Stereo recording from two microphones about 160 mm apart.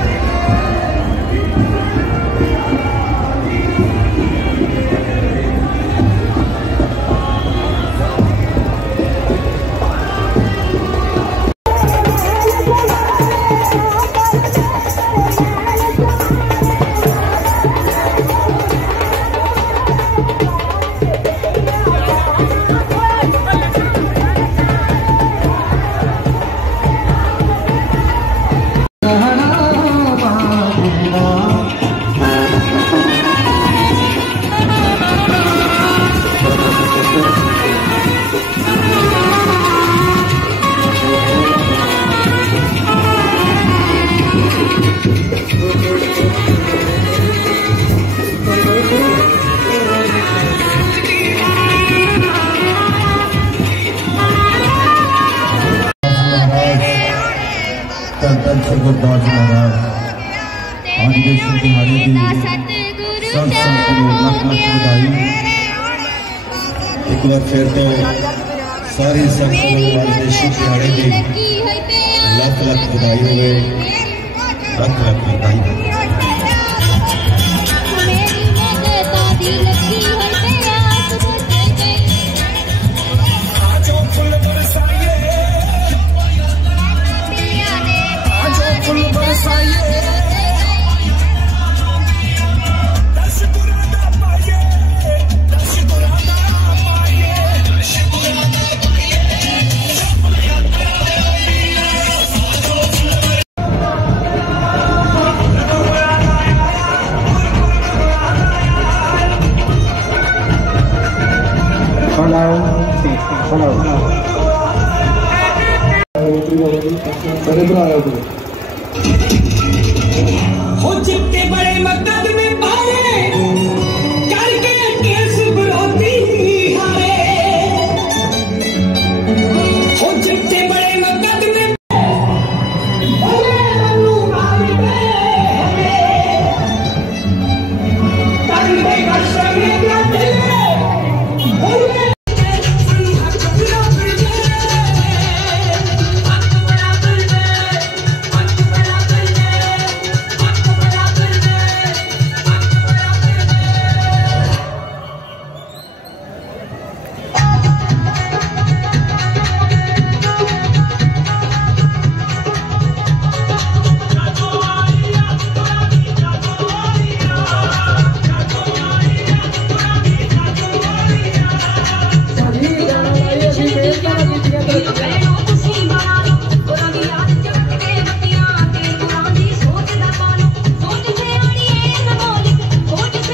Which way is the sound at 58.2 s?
Centre (ahead or behind).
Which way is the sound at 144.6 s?
Centre (ahead or behind).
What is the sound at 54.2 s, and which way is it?
Music, centre (ahead or behind).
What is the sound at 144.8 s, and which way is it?
Music, 20° right (ahead or behind).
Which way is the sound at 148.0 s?
20° left (ahead or behind).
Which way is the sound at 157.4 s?
20° right (ahead or behind).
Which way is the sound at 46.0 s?
Centre (ahead or behind).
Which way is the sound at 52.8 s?
20° left (ahead or behind).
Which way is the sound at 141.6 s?
Centre (ahead or behind).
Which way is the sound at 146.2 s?
Centre (ahead or behind).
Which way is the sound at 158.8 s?
90° right.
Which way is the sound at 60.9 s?
5° right (ahead or behind).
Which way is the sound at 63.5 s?
Centre (ahead or behind).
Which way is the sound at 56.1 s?
30° left (ahead or behind).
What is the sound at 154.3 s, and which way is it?
Music, centre (ahead or behind).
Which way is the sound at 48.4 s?
20° left (ahead or behind).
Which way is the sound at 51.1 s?
90° right.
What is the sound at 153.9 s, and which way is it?
Music, 20° right (ahead or behind).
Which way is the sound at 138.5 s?
Centre (ahead or behind).